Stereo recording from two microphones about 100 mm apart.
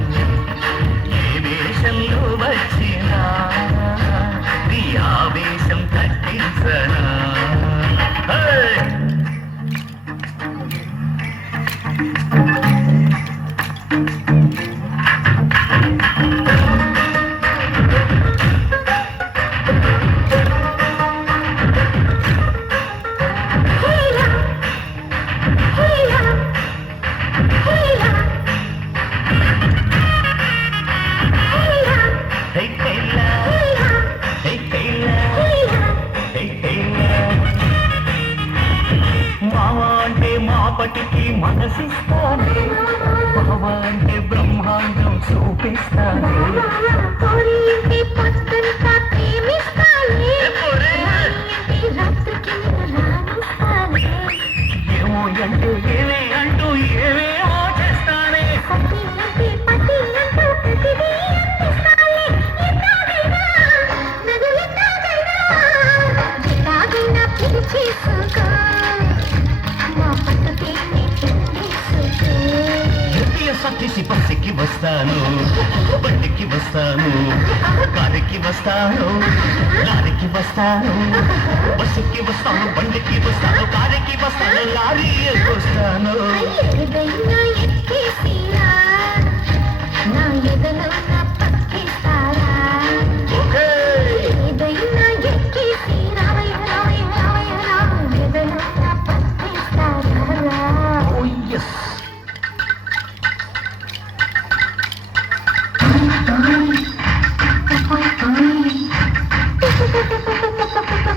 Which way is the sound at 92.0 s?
20° right (ahead or behind).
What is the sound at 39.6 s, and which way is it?
Music, 10° left (ahead or behind).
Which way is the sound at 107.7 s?
5° right (ahead or behind).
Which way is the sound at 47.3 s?
Centre (ahead or behind).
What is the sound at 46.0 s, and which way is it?
Music, 20° left (ahead or behind).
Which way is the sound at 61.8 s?
20° left (ahead or behind).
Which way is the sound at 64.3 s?
35° right (ahead or behind).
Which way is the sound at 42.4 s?
50° left (ahead or behind).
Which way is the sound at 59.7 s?
25° left (ahead or behind).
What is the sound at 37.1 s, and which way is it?
Music, 20° left (ahead or behind).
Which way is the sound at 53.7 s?
25° left (ahead or behind).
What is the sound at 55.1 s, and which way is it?
Music, 20° left (ahead or behind).